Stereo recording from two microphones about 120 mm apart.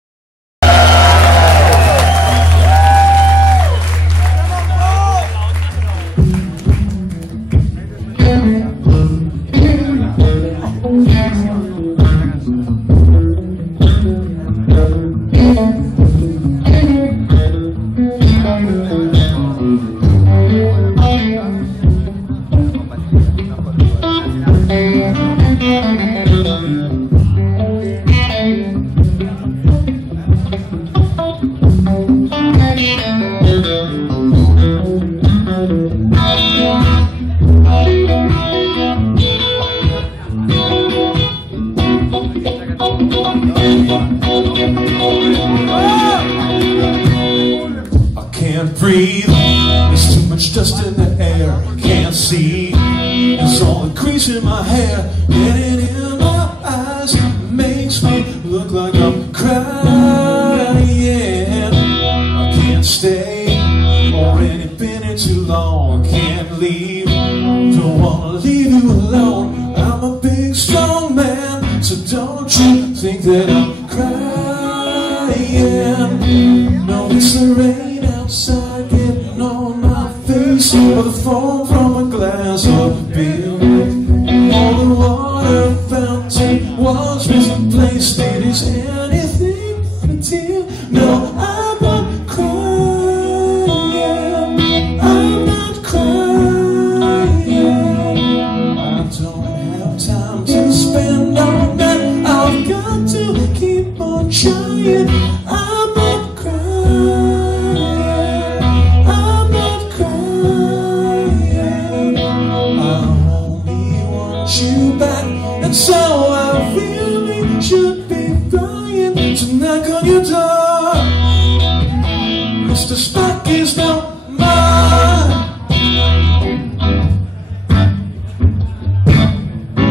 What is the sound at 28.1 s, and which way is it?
Music, 55° right (ahead or behind).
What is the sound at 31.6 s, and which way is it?
Music, 50° right (ahead or behind).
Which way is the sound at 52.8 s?
50° right (ahead or behind).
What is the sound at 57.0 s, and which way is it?
Music, 45° right (ahead or behind).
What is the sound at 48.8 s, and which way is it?
Music, 50° right (ahead or behind).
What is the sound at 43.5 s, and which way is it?
Music, 45° right (ahead or behind).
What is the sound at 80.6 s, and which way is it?
Music, 45° right (ahead or behind).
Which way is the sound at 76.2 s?
45° right (ahead or behind).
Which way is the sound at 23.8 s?
50° right (ahead or behind).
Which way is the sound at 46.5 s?
50° right (ahead or behind).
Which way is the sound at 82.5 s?
45° right (ahead or behind).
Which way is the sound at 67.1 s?
45° right (ahead or behind).